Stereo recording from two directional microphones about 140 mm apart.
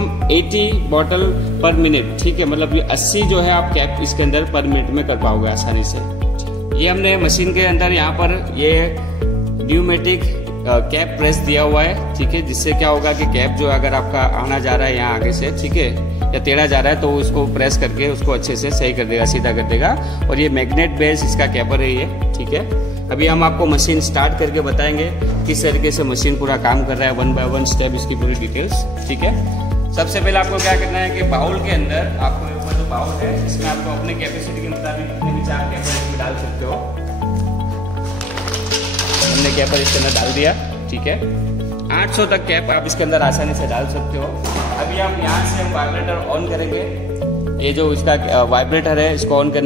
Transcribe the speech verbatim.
अस्सी बॉटल पर मिनट, ठीक है, मतलब ये अस्सी जो है आप कैप इसके अंदर पर मिनट में कर पाओगे आसानी से। ये हमने मशीन के अंदर यहाँ पर ये न्यूमेटिक कैप प्रेस दिया हुआ है, ठीक है, जिससे क्या होगा कि कैप जो अगर आपका आना जा रहा है यहाँ आगे से, ठीक है, या टेढ़ा जा रहा है, तो उसको प्रेस करके उसको अच्छे से सही कर देगा, सीधा कर देगा। और ये मैग्नेट बेस इसका कैपर है ये, ठीक है। अभी हम आपको मशीन स्टार्ट करके बताएंगे किस तरीके से मशीन पूरा काम कर रहा है, वन बाय वन स्टेप इसकी पूरी डिटेल्स, ठीक है। सबसे पहले आपको क्या करना है कि बाउल के अंदर आपको ऊपर जो बाउल है इसमें आपको अपने कैपेसिटी के मुताबिक कितने भी चार कैपर इसमें डाल सकते हो। हमने कैपर इसके अंदर डाल दिया, ठीक है। आठ सौ तक कैप आप इसके अंदर आसानी से डाल सकते हो। अभी आप यहाँ से हम वाइब्रेटर ऑन करेंगे। ये जो इसका वाइब्रेटर है इसको ऑन करने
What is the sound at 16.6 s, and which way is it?
Speech, 30° left (ahead or behind).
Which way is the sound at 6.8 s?
40° left (ahead or behind).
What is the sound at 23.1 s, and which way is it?
Speech, 30° left (ahead or behind).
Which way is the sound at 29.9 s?
15° left (ahead or behind).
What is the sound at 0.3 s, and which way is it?
Speech, 35° left (ahead or behind).